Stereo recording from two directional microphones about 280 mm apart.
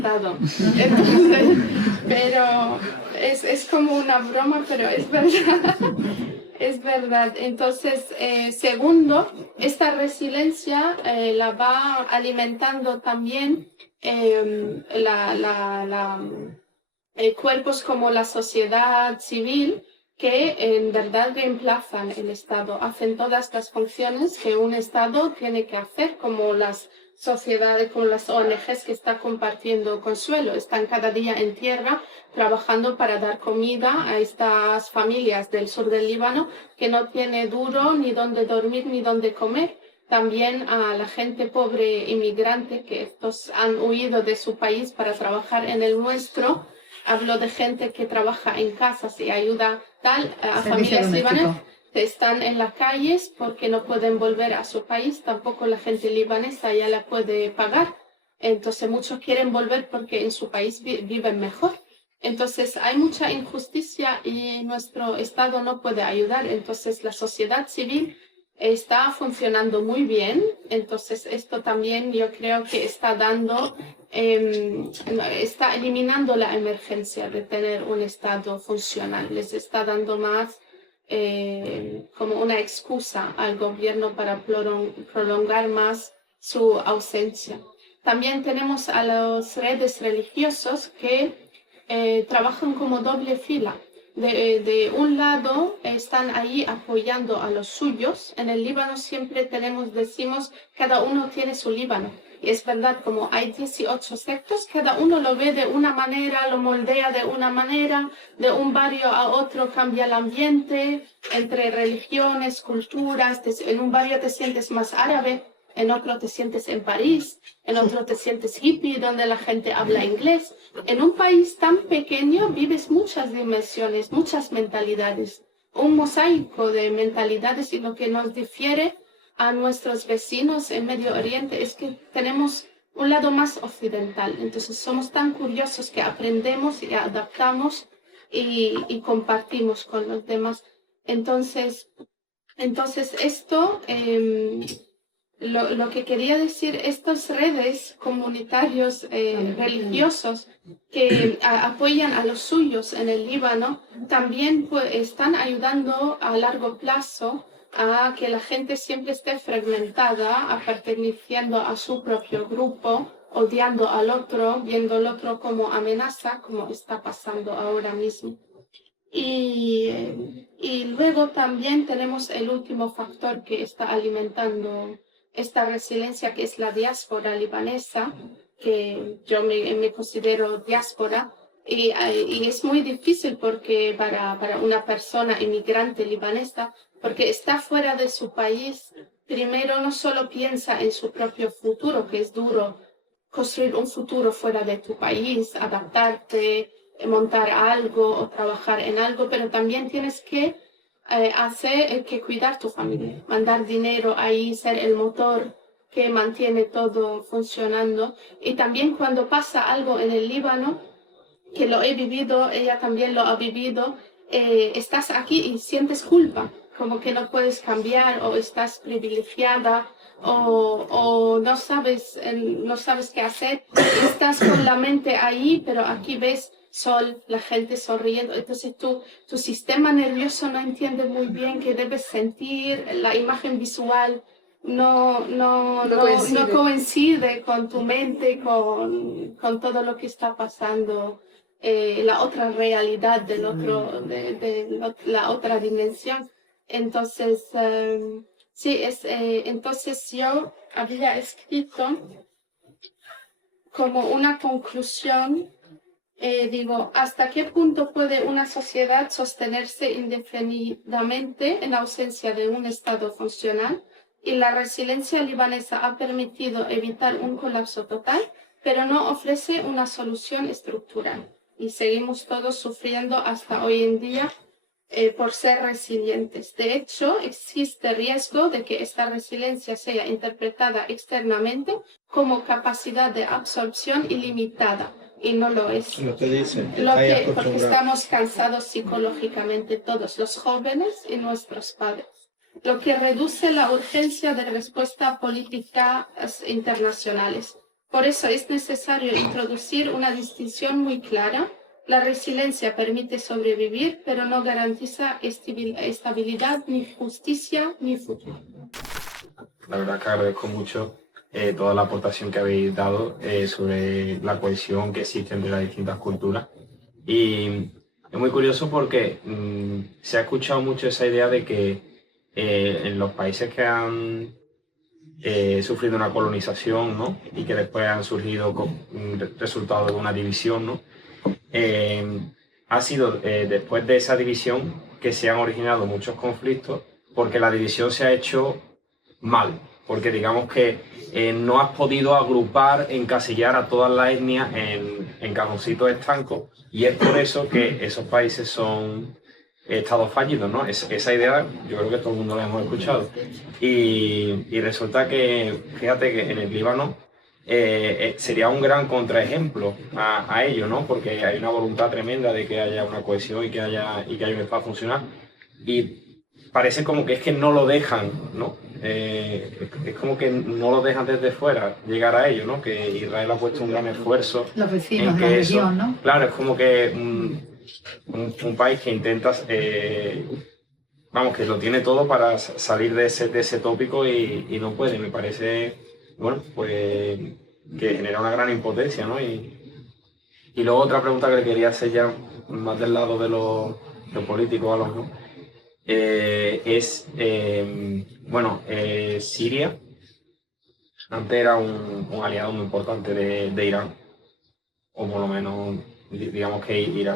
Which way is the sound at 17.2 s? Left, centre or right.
Left.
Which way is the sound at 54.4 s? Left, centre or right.
Left.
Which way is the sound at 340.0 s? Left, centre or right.
Centre.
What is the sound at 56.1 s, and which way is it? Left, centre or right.
A woman's voice, left.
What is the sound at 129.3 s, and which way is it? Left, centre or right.
A woman's voice, left.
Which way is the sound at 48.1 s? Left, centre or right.
Left.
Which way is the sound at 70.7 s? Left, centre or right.
Left.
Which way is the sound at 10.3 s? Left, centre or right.
Left.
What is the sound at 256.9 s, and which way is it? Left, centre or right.
A woman's voice, left.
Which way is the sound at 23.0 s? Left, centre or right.
Left.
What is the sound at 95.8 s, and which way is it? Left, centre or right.
A woman's voice, left.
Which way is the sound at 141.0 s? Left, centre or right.
Left.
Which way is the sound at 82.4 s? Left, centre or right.
Left.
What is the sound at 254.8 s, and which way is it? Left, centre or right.
A woman's voice, left.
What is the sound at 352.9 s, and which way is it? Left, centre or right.
Speech, centre.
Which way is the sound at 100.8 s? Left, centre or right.
Left.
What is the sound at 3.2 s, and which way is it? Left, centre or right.
Speech, left.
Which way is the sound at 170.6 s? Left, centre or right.
Left.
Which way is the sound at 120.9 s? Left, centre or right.
Left.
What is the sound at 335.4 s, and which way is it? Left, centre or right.
Speech, centre.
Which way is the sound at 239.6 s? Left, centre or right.
Left.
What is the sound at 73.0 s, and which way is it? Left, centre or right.
Speech, left.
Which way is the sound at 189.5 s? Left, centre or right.
Left.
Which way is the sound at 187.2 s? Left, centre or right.
Left.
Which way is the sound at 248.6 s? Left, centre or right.
Left.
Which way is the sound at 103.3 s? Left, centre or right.
Left.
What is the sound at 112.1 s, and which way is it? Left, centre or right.
Speech, left.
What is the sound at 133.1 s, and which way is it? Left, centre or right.
A woman's voice, left.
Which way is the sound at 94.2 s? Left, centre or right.
Left.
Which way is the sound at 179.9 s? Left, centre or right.
Left.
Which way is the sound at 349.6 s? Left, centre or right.
Centre.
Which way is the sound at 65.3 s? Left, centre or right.
Left.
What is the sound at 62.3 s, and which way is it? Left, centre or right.
A woman's voice, left.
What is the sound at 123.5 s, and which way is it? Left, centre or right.
A woman's voice, left.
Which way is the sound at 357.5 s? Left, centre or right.
Centre.